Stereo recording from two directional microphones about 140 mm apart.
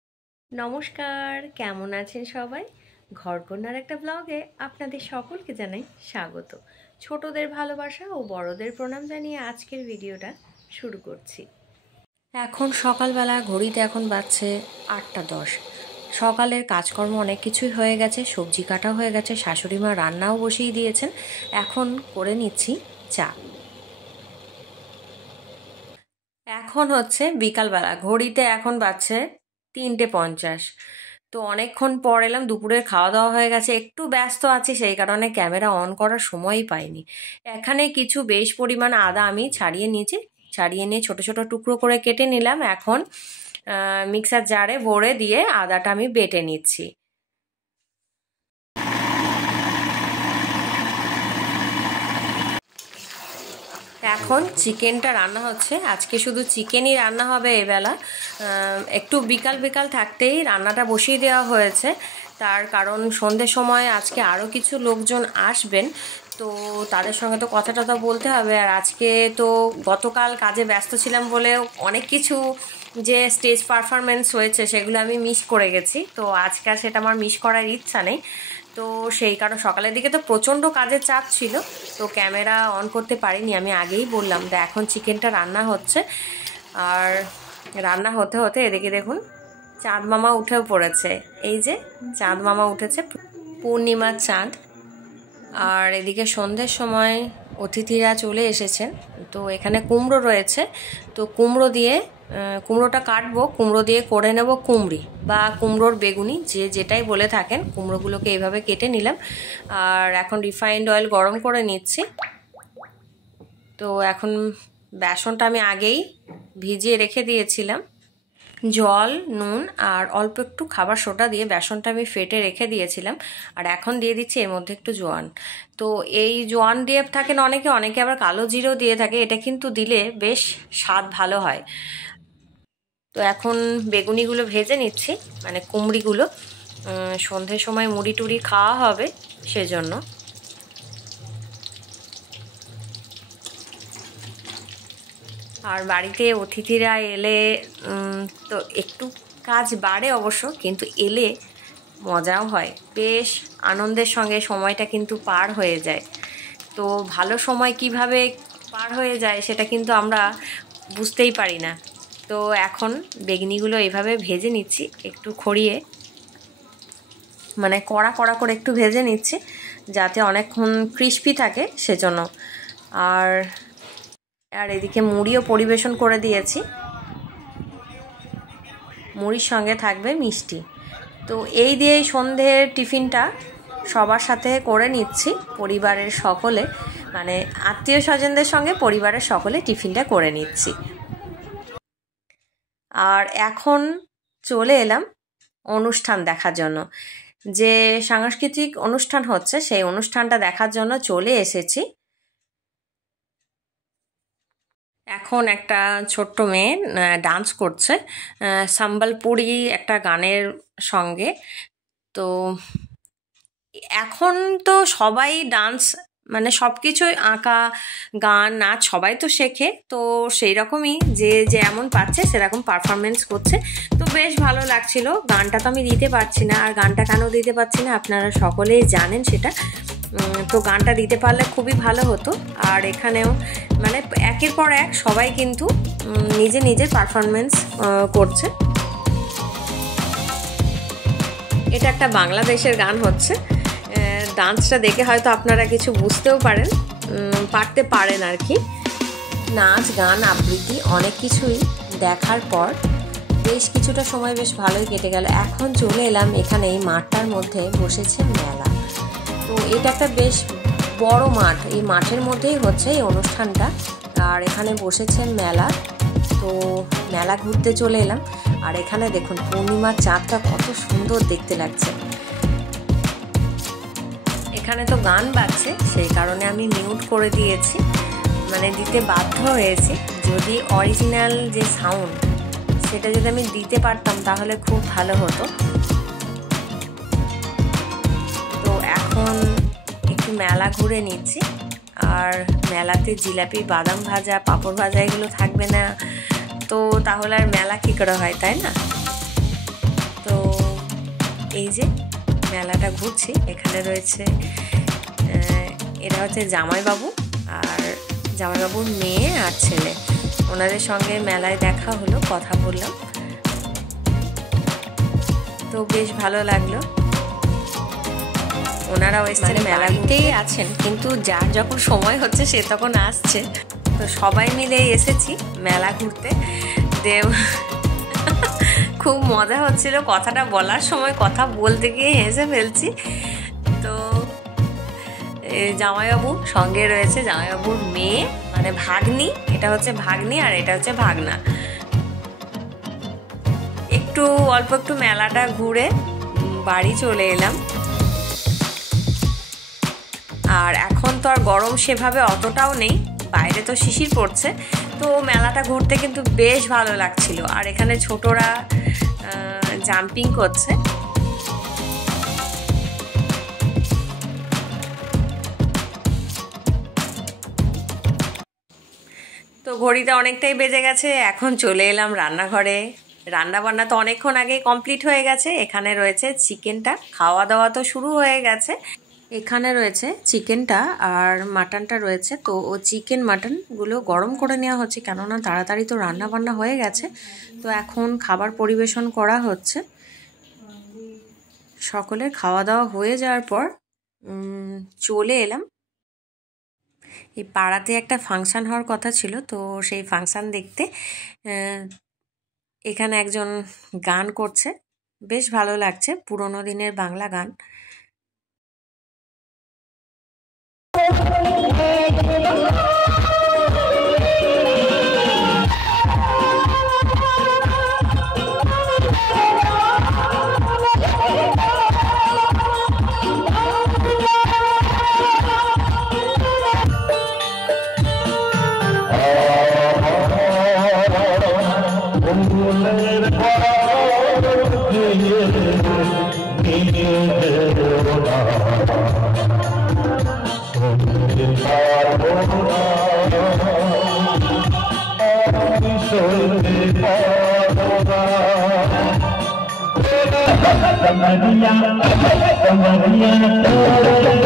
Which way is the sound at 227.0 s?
Centre (ahead or behind).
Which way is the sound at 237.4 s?
Centre (ahead or behind).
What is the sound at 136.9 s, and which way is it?
Speech, 10° right (ahead or behind).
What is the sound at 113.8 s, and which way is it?
Speech, 15° right (ahead or behind).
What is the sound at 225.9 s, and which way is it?
Speech, 15° right (ahead or behind).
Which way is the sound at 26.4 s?
25° right (ahead or behind).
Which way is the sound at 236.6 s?
25° right (ahead or behind).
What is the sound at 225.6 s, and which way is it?
Speech, centre (ahead or behind).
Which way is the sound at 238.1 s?
Centre (ahead or behind).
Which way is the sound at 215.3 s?
10° right (ahead or behind).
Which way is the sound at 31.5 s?
25° right (ahead or behind).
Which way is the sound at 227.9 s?
15° right (ahead or behind).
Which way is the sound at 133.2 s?
10° right (ahead or behind).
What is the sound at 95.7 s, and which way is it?
Speech, 20° right (ahead or behind).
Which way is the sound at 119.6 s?
25° right (ahead or behind).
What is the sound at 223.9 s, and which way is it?
Music, centre (ahead or behind).